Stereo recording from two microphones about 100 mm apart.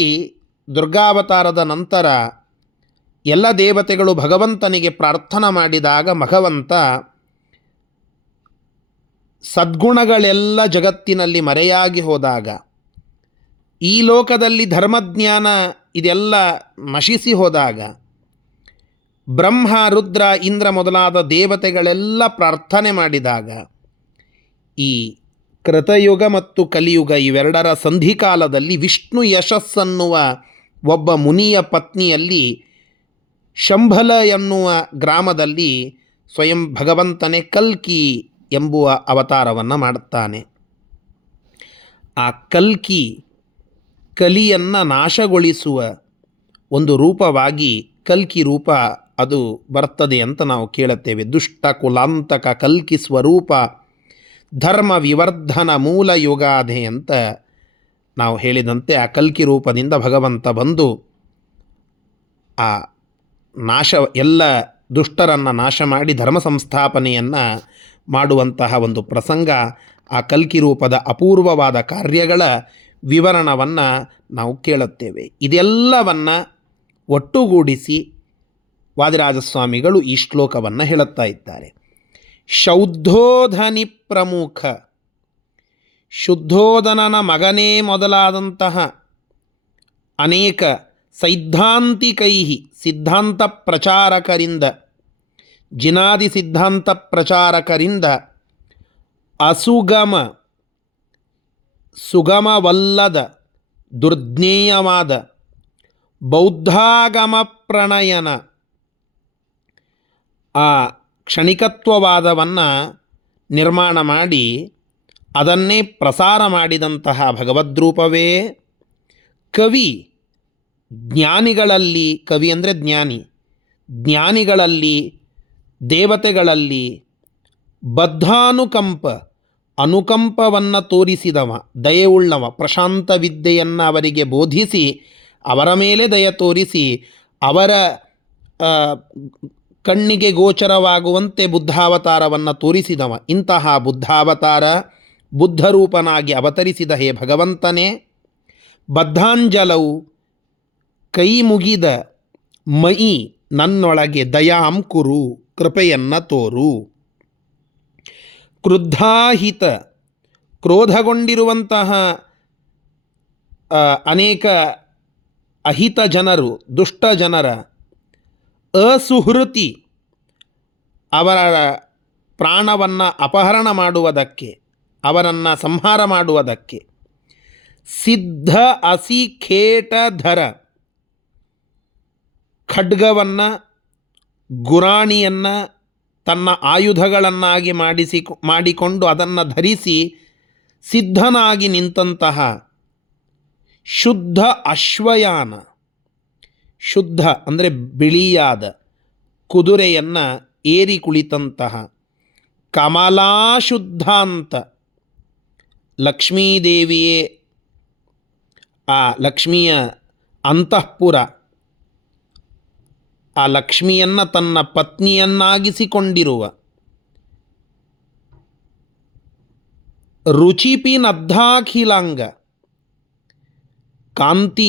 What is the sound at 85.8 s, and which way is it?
A man's voice, 65° left (ahead or behind).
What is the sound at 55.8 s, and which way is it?
Speech, 50° left (ahead or behind).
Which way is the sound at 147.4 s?
55° left (ahead or behind).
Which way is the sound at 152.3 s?
50° left (ahead or behind).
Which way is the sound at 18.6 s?
65° left (ahead or behind).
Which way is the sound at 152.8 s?
75° left (ahead or behind).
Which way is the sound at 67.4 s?
80° left.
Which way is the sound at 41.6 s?
70° left (ahead or behind).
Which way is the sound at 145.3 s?
65° left (ahead or behind).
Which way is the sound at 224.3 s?
60° left (ahead or behind).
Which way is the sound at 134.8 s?
60° left (ahead or behind).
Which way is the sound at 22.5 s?
50° left (ahead or behind).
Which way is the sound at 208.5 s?
85° left.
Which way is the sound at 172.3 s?
75° left (ahead or behind).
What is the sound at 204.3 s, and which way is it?
Speech, 60° left (ahead or behind).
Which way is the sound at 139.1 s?
55° left (ahead or behind).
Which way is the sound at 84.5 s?
60° left (ahead or behind).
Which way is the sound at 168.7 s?
85° left.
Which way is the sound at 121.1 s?
75° left (ahead or behind).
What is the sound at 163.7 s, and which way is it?
A man's voice, 70° left (ahead or behind).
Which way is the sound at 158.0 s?
80° left.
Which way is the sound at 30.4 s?
35° left (ahead or behind).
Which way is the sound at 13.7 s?
55° left (ahead or behind).